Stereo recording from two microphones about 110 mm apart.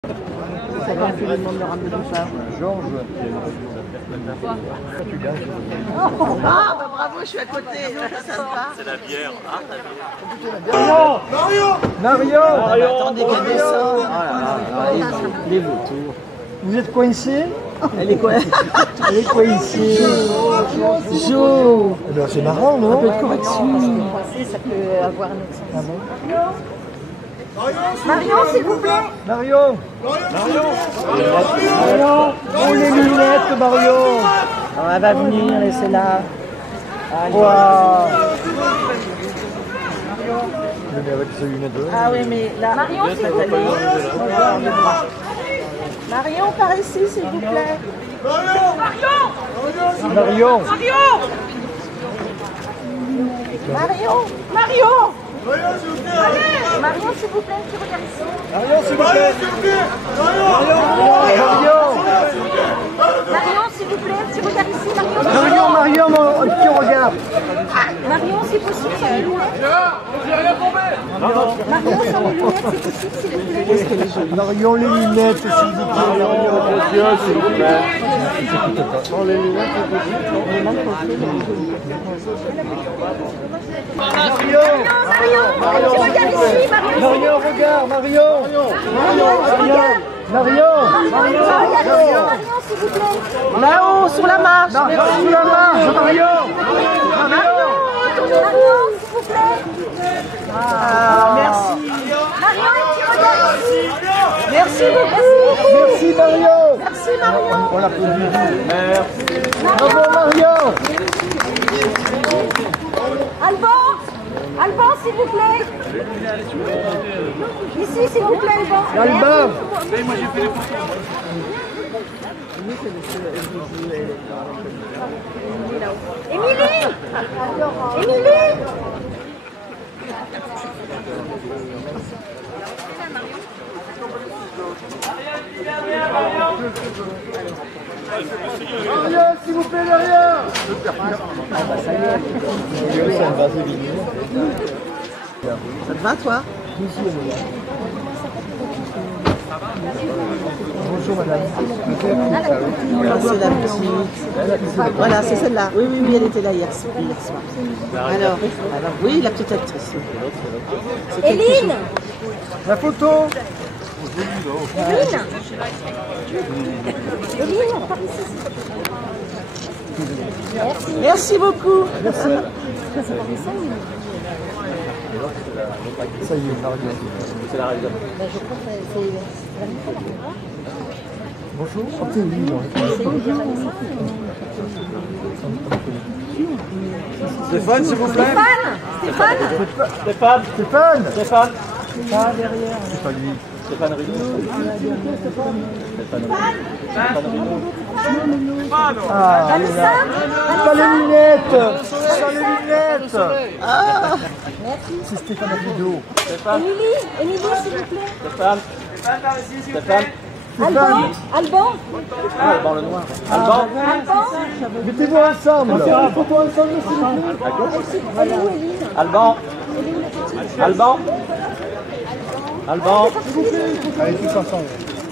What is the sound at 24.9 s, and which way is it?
Speech, 15° right (ahead or behind).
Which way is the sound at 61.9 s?
25° left (ahead or behind).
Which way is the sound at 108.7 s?
Centre (ahead or behind).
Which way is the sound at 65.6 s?
30° right (ahead or behind).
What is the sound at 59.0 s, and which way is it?
Speech, 25° left (ahead or behind).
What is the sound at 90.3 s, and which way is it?
Speech, 35° right (ahead or behind).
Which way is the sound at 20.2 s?
30° right (ahead or behind).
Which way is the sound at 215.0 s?
30° right (ahead or behind).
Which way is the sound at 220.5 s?
Centre (ahead or behind).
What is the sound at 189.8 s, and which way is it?
Speech, 25° right (ahead or behind).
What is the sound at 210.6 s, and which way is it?
Speech, 30° right (ahead or behind).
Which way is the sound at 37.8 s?
25° left (ahead or behind).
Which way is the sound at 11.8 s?
5° right (ahead or behind).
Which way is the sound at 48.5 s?
10° left (ahead or behind).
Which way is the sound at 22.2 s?
Centre (ahead or behind).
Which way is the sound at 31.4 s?
20° left (ahead or behind).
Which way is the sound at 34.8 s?
Centre (ahead or behind).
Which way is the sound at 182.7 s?
Centre (ahead or behind).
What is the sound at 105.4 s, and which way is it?
A man's voice, 30° right (ahead or behind).